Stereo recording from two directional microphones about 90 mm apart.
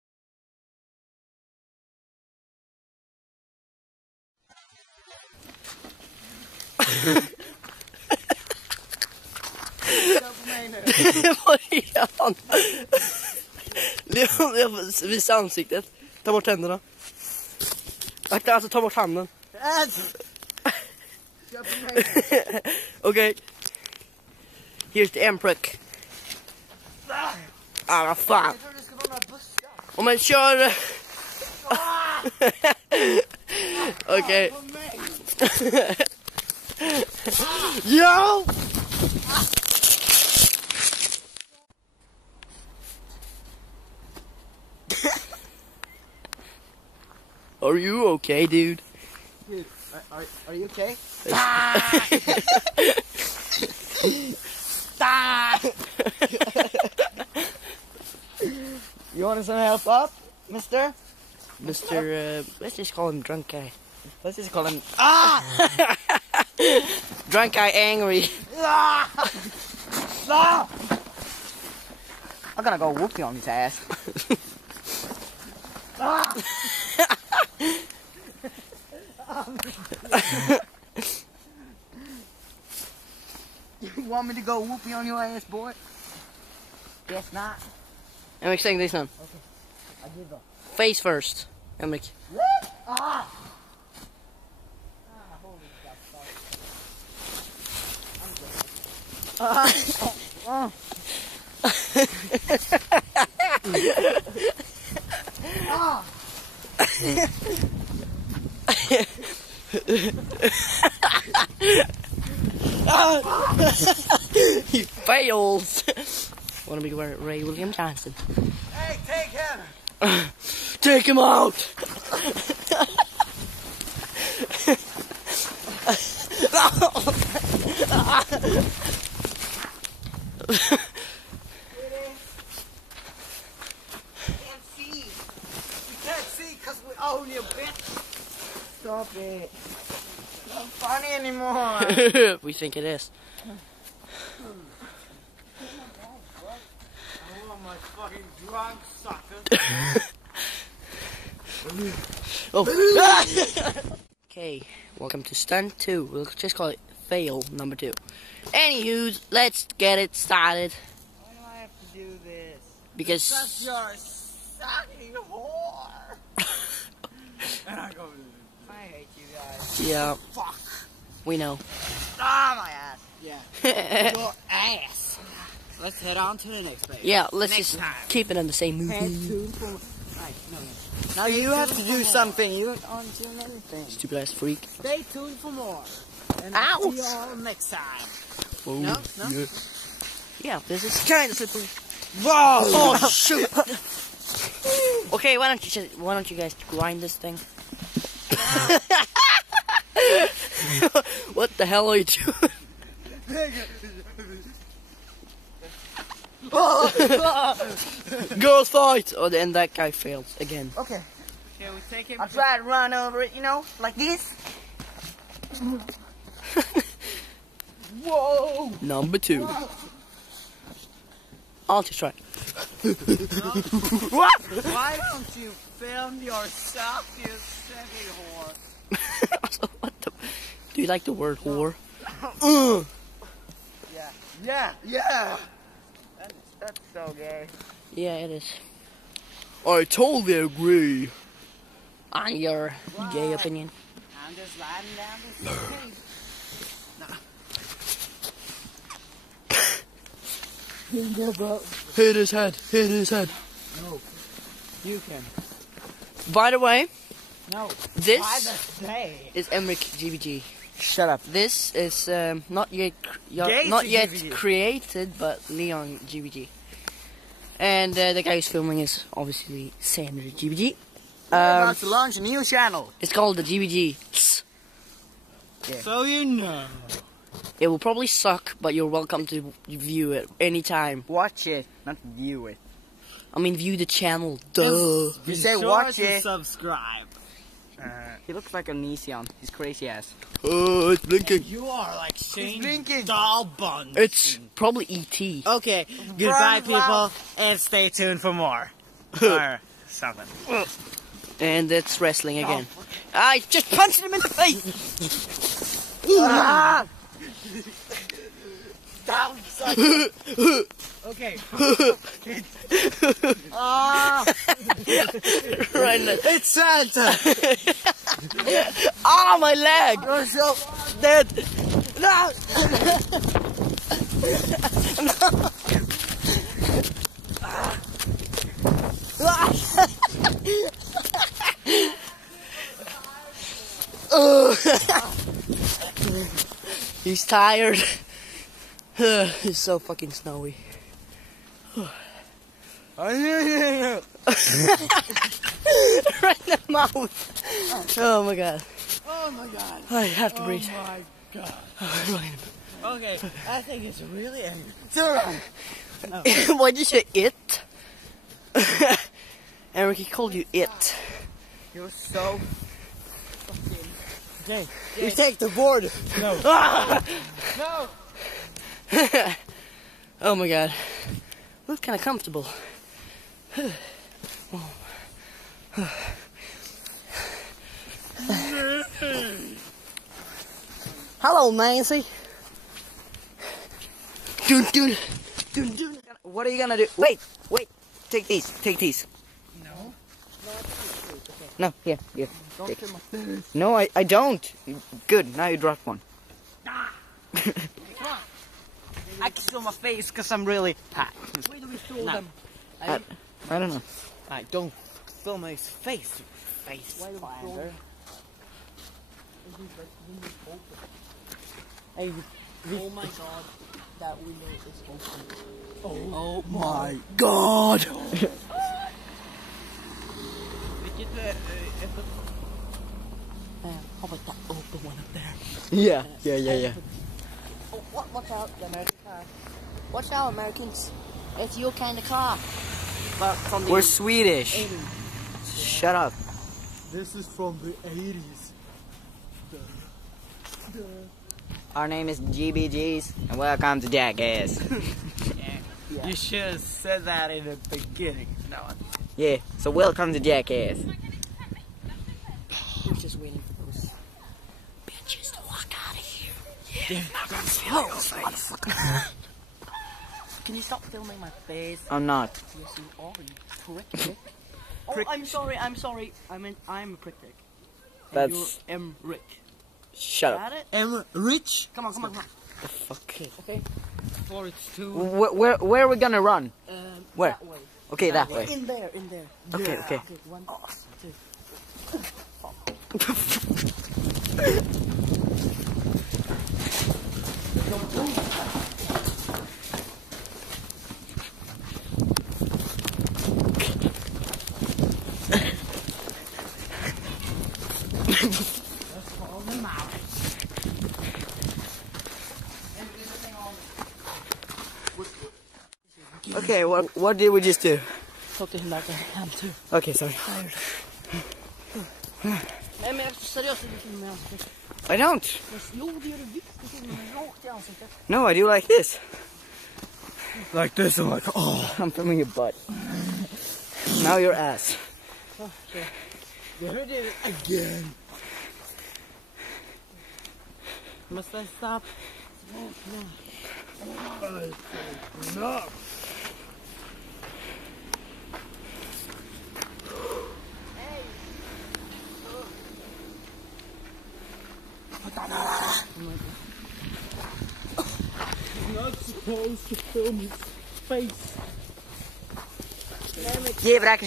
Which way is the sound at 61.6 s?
20° right (ahead or behind).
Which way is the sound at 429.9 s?
40° right (ahead or behind).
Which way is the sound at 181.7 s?
40° right (ahead or behind).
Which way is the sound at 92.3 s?
10° right (ahead or behind).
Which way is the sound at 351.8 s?
20° left (ahead or behind).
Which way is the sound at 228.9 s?
10° left (ahead or behind).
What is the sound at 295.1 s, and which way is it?
Speech, 10° right (ahead or behind).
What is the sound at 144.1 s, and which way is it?
Sniff, centre (ahead or behind).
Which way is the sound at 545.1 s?
35° right (ahead or behind).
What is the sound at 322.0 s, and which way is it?
Speech, 40° left (ahead or behind).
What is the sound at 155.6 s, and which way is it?
Speech, 25° left (ahead or behind).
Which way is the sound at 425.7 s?
25° left (ahead or behind).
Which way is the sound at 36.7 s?
5° right (ahead or behind).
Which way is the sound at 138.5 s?
25° right (ahead or behind).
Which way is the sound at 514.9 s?
20° left (ahead or behind).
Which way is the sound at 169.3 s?
30° right (ahead or behind).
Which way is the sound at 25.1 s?
15° left (ahead or behind).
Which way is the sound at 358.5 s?
25° left (ahead or behind).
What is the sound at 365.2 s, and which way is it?
Speech, 40° left (ahead or behind).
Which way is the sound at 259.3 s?
20° left (ahead or behind).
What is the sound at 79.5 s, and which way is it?
Speech, 20° right (ahead or behind).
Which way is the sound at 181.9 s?
55° right (ahead or behind).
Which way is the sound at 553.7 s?
30° right (ahead or behind).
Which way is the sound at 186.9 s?
40° right (ahead or behind).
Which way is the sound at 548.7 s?
40° left (ahead or behind).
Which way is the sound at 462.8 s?
30° right (ahead or behind).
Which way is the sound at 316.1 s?
55° right (ahead or behind).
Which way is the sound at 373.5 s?
10° left (ahead or behind).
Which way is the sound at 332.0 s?
Centre (ahead or behind).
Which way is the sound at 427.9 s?
45° right (ahead or behind).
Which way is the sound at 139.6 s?
35° right (ahead or behind).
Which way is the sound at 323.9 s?
25° left (ahead or behind).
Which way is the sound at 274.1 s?
10° left (ahead or behind).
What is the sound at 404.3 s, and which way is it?
Speech, 35° right (ahead or behind).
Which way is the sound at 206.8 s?
35° left (ahead or behind).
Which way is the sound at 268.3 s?
5° right (ahead or behind).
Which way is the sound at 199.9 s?
10° left (ahead or behind).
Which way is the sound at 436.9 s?
40° right (ahead or behind).